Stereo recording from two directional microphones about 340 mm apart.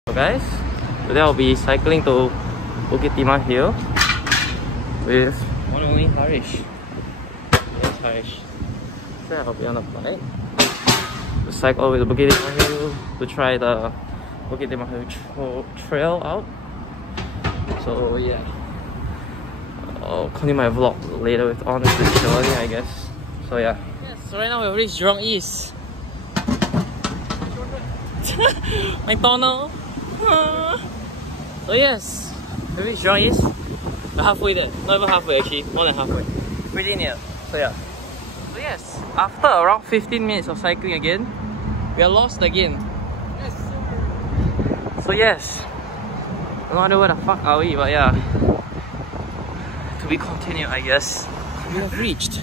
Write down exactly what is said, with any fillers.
So guys, today I'll be cycling to Bukit Timah Hill with one and only Harish. Yes, Harish. So I'll be on the bike to cycle with Bukit Timah Hill to try the Bukit Timah Hill tra trail out. So yeah, I'll continue my vlog later with on with this journey, I guess. So yeah. Yes, so right now we've reached Jurong East. McDonald's. So yes, we reached Jurong East. We're halfway there. Not even halfway actually, more than halfway. Pretty near. So yeah. So yes, after around fifteen minutes of cycling again, we are lost again. Yes, sir. So yes, I don't know where the fuck are we, but yeah. To be continued, I guess. We have reached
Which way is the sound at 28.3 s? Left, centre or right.
Centre.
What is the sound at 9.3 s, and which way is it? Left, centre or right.
Speech, centre.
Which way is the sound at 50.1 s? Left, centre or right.
Centre.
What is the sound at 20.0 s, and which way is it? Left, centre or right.
Speech, centre.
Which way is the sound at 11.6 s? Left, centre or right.
Centre.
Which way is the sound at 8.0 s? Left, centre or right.
Left.